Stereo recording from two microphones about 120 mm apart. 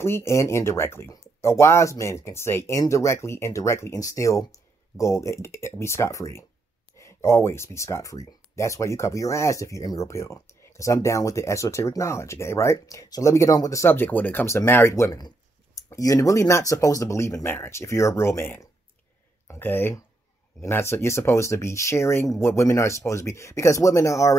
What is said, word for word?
and indirectly. A wise man can say indirectly, indirectly, and still go be scot-free. Always be scot-free. That's why you cover your ass if you're emery pill. Because I'm down with the esoteric knowledge, okay, right? So let me get on with the subject when it comes to married women. You're really not supposed to believe in marriage if you're a real man, okay? You're not. You're supposed to be sharing what women are supposed to be, because women are already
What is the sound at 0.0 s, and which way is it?
Speech, 20° left (ahead or behind).